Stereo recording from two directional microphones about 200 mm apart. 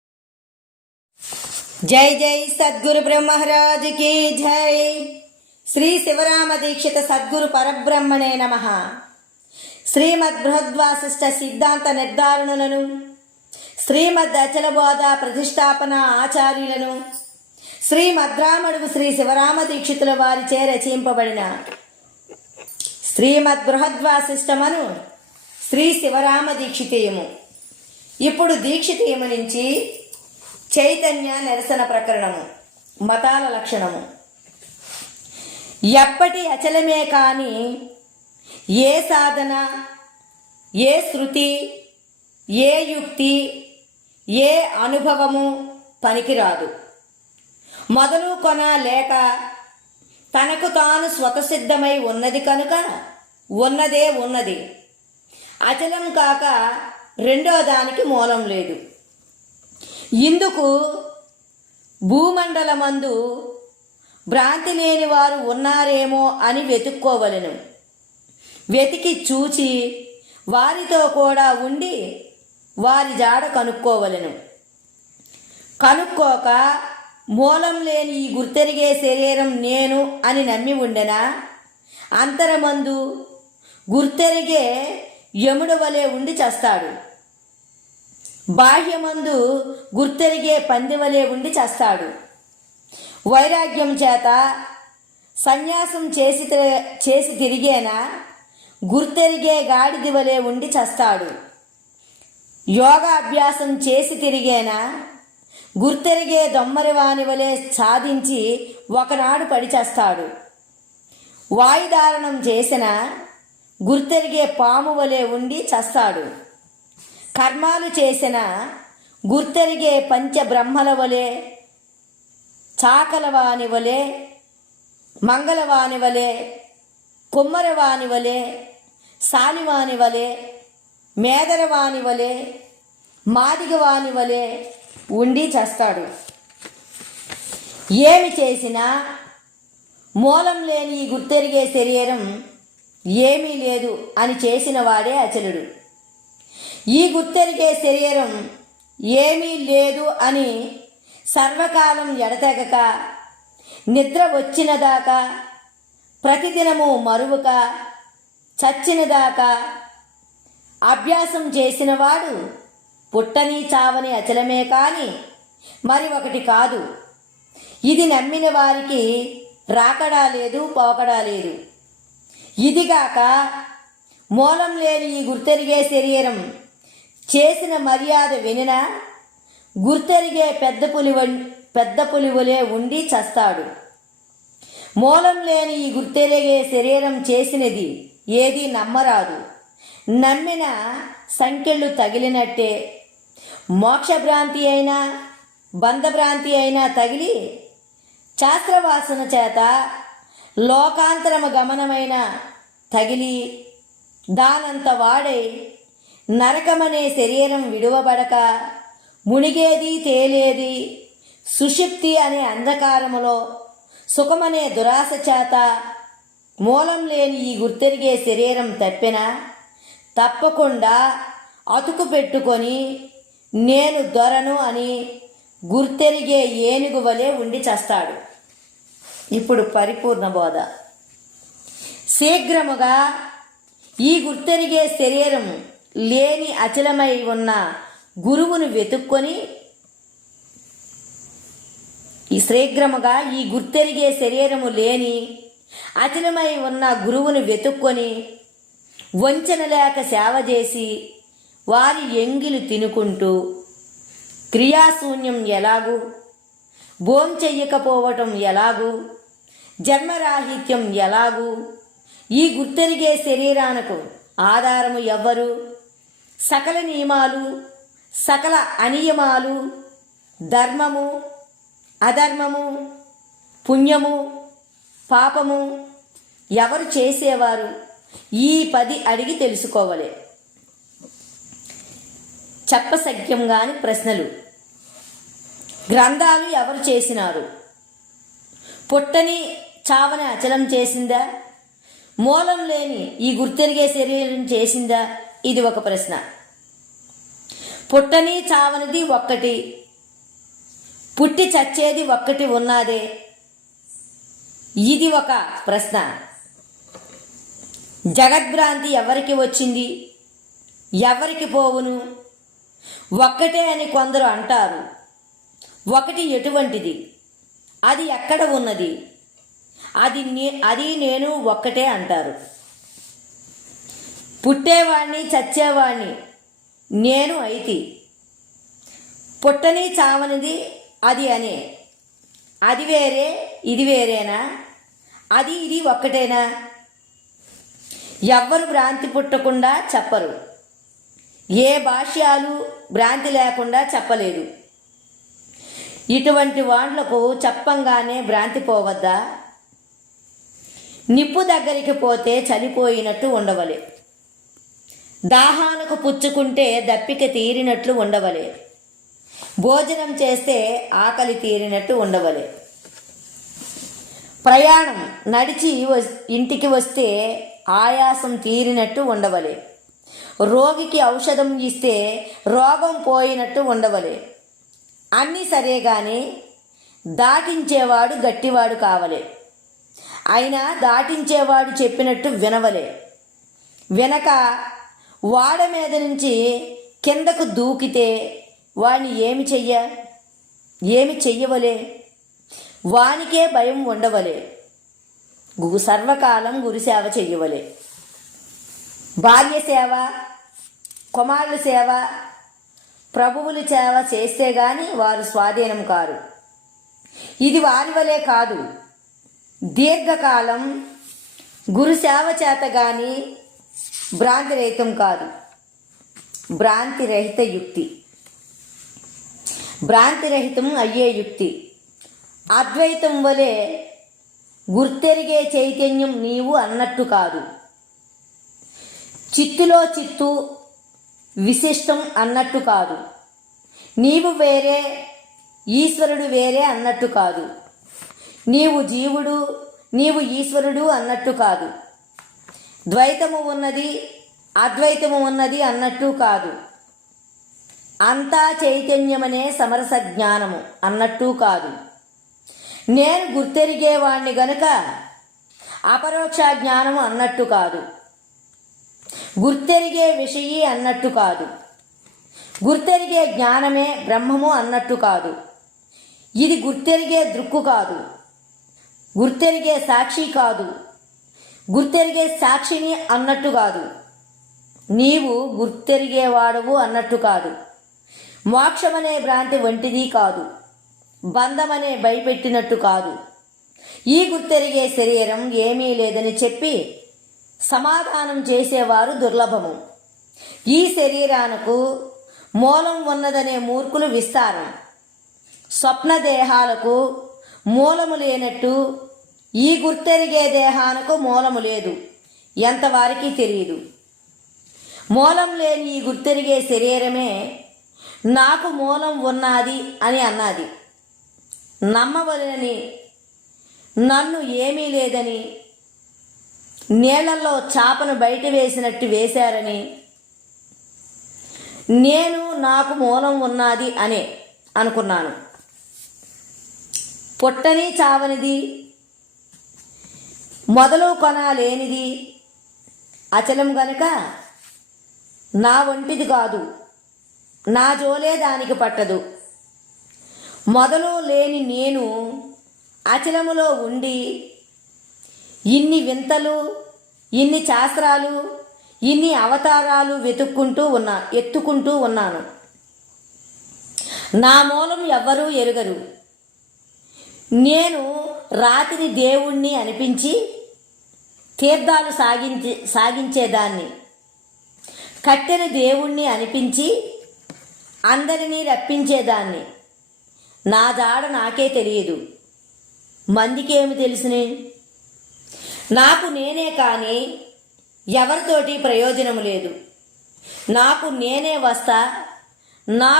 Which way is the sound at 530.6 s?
20° right (ahead or behind).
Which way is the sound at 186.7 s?
25° right (ahead or behind).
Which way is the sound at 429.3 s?
20° right (ahead or behind).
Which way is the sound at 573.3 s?
25° right (ahead or behind).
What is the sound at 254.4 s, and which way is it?
A woman's voice, 25° right (ahead or behind).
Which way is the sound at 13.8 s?
25° right (ahead or behind).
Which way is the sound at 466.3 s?
20° right (ahead or behind).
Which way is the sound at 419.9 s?
20° right (ahead or behind).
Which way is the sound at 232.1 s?
25° right (ahead or behind).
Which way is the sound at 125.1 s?
25° right (ahead or behind).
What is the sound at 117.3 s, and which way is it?
A woman's voice, 30° right (ahead or behind).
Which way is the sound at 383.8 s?
25° right (ahead or behind).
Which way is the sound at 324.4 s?
25° right (ahead or behind).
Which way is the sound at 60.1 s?
25° right (ahead or behind).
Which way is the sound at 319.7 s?
30° right (ahead or behind).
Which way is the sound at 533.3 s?
20° right (ahead or behind).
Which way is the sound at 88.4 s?
30° right (ahead or behind).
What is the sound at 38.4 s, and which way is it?
A woman's voice, 30° right (ahead or behind).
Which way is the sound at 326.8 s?
25° right (ahead or behind).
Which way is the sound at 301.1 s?
25° right (ahead or behind).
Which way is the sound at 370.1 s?
25° right (ahead or behind).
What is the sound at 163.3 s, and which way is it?
Speech, 25° right (ahead or behind).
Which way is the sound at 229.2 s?
40° right (ahead or behind).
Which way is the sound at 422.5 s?
20° right (ahead or behind).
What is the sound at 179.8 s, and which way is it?
Speech, 20° right (ahead or behind).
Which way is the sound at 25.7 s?
30° right (ahead or behind).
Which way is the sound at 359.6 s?
35° right (ahead or behind).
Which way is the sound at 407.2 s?
15° right (ahead or behind).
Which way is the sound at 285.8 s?
25° right (ahead or behind).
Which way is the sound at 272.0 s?
25° right (ahead or behind).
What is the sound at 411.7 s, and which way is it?
A woman's voice, 25° right (ahead or behind).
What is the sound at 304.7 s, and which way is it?
A woman's voice, 25° right (ahead or behind).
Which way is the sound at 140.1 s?
20° right (ahead or behind).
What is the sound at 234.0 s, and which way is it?
A woman's voice, 25° right (ahead or behind).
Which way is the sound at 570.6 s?
25° right (ahead or behind).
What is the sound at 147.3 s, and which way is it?
A woman's voice, 20° right (ahead or behind).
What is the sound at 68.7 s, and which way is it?
A woman's voice, 30° right (ahead or behind).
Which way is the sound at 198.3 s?
25° right (ahead or behind).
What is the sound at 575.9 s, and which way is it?
A woman's voice, 30° right (ahead or behind).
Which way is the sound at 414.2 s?
20° right (ahead or behind).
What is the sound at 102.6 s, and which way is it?
Speech, 25° right (ahead or behind).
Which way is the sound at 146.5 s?
25° right (ahead or behind).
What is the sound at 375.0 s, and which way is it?
A woman's voice, 25° right (ahead or behind).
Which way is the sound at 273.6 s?
25° right (ahead or behind).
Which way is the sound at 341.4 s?
25° right (ahead or behind).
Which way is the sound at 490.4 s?
25° right (ahead or behind).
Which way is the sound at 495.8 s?
20° right (ahead or behind).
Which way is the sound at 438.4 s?
20° right (ahead or behind).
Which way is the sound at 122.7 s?
30° right (ahead or behind).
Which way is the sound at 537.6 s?
25° right (ahead or behind).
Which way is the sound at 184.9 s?
25° right (ahead or behind).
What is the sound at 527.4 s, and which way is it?
A woman's voice, 25° right (ahead or behind).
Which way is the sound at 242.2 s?
25° right (ahead or behind).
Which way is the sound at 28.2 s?
35° right (ahead or behind).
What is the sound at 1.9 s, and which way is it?
A woman's voice, 30° right (ahead or behind).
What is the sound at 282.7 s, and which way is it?
A woman's voice, 25° right (ahead or behind).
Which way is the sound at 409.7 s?
20° right (ahead or behind).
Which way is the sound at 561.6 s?
25° right (ahead or behind).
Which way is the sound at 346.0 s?
25° right (ahead or behind).